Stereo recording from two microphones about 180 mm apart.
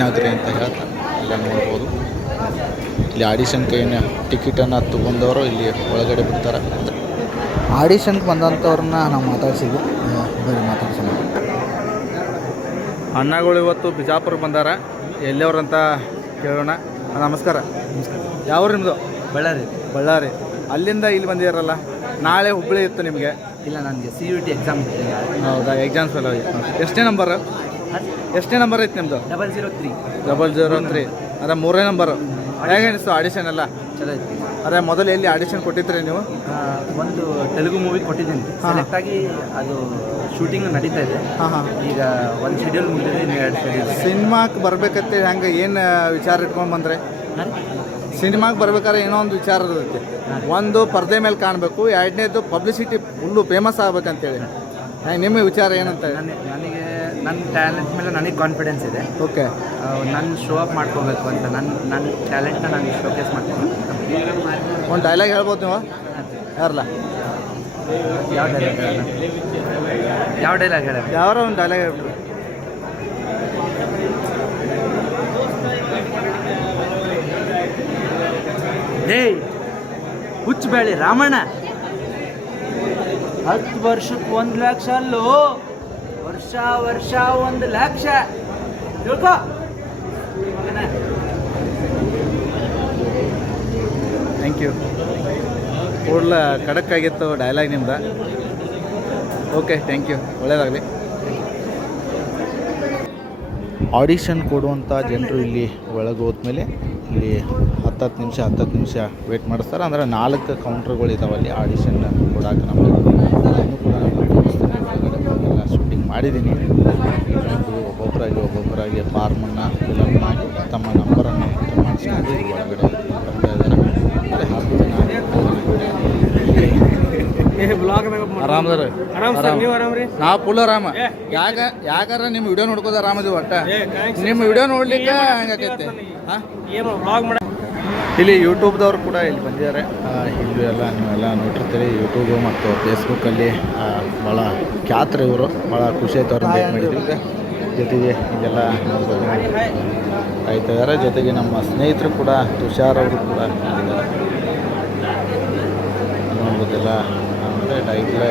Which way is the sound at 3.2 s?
Centre (ahead or behind).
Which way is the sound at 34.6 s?
15° left (ahead or behind).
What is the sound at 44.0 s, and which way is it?
Speech, 20° left (ahead or behind).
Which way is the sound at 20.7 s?
10° left (ahead or behind).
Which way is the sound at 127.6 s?
5° left (ahead or behind).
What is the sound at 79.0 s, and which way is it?
A man's voice, 5° right (ahead or behind).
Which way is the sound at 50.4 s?
15° left (ahead or behind).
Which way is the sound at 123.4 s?
Centre (ahead or behind).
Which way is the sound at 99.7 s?
5° left (ahead or behind).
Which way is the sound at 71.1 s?
10° left (ahead or behind).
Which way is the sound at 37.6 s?
10° right (ahead or behind).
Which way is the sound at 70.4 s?
5° right (ahead or behind).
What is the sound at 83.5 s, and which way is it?
Speech, centre (ahead or behind).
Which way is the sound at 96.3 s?
10° left (ahead or behind).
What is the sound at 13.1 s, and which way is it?
Speech, 10° left (ahead or behind).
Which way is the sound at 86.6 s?
10° right (ahead or behind).